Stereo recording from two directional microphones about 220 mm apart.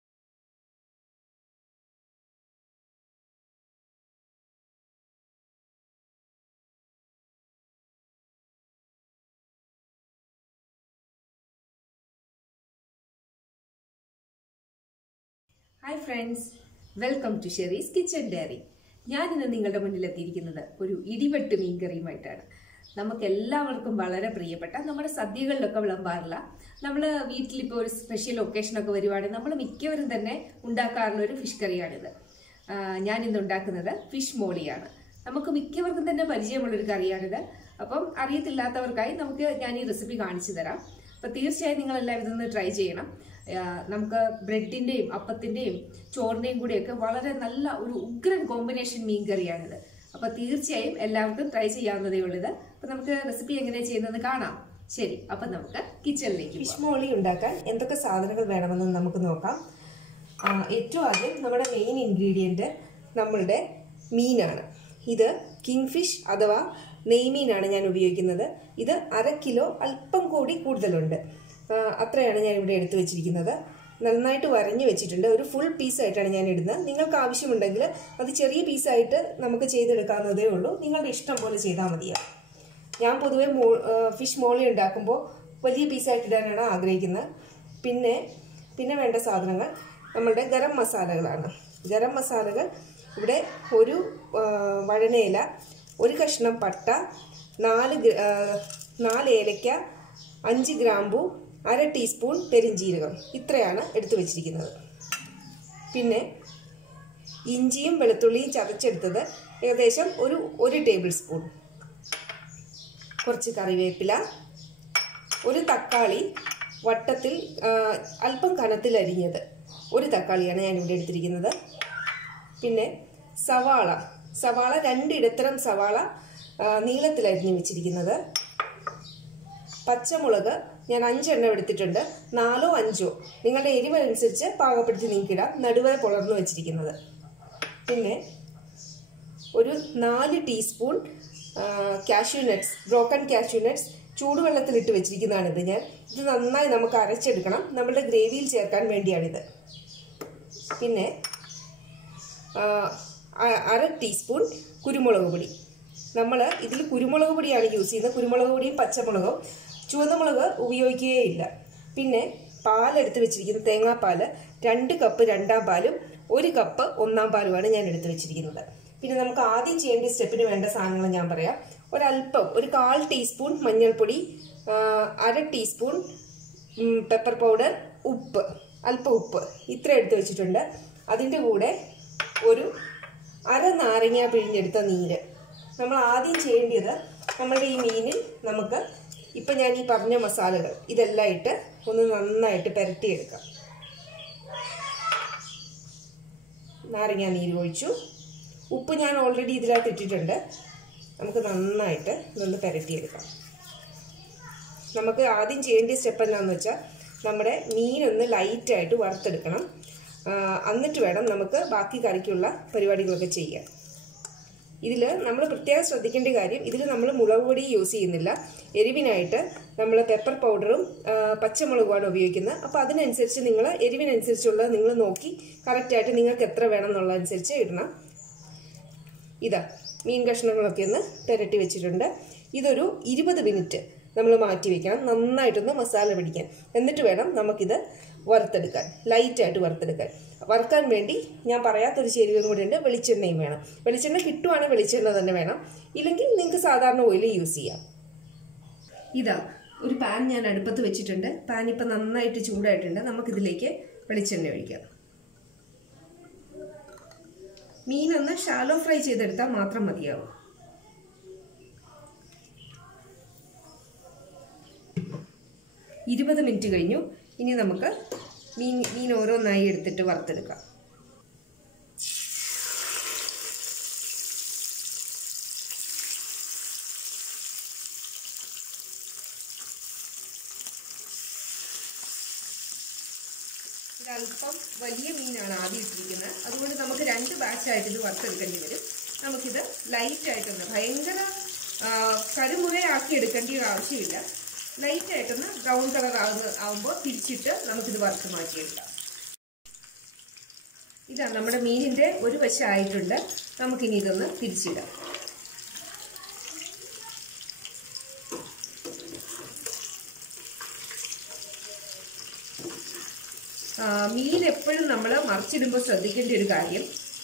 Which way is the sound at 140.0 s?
35° right (ahead or behind).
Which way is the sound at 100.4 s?
35° right (ahead or behind).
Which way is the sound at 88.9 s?
35° right (ahead or behind).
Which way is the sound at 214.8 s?
35° right (ahead or behind).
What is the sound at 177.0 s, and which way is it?
A woman's voice, 35° right (ahead or behind).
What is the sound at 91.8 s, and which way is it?
A woman's voice, 35° right (ahead or behind).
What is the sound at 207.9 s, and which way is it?
A woman's voice, 35° right (ahead or behind).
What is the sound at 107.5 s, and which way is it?
A woman's voice, 35° right (ahead or behind).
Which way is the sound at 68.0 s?
35° right (ahead or behind).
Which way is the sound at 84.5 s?
35° right (ahead or behind).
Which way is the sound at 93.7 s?
35° right (ahead or behind).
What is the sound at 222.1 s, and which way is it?
A woman's voice, 35° right (ahead or behind).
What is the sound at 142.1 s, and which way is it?
A woman's voice, 35° right (ahead or behind).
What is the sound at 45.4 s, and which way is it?
A woman's voice, 5° right (ahead or behind).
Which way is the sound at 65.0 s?
35° right (ahead or behind).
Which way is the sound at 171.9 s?
30° right (ahead or behind).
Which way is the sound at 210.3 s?
35° right (ahead or behind).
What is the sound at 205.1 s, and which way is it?
A woman's voice, 35° right (ahead or behind).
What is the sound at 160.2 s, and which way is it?
A woman's voice, 30° right (ahead or behind).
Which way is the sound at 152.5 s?
30° right (ahead or behind).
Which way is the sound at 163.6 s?
35° right (ahead or behind).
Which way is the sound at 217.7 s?
35° right (ahead or behind).